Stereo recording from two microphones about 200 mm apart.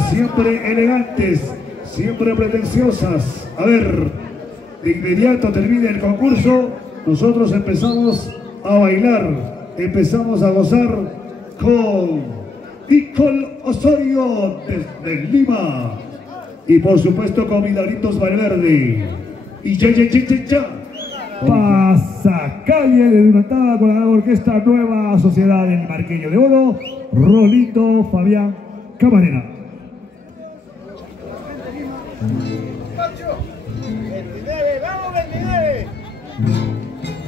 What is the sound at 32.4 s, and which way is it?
Music, 60° left (ahead or behind).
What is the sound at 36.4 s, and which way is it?
Music, 60° left (ahead or behind).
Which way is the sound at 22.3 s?
50° right (ahead or behind).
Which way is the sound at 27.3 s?
50° right (ahead or behind).